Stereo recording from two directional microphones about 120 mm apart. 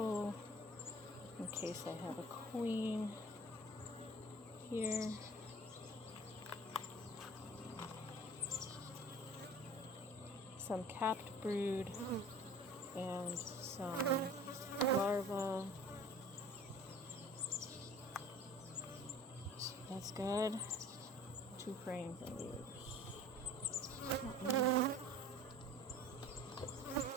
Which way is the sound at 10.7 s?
15° right (ahead or behind).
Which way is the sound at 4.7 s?
25° right (ahead or behind).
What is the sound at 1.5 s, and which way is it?
Speech, 25° right (ahead or behind).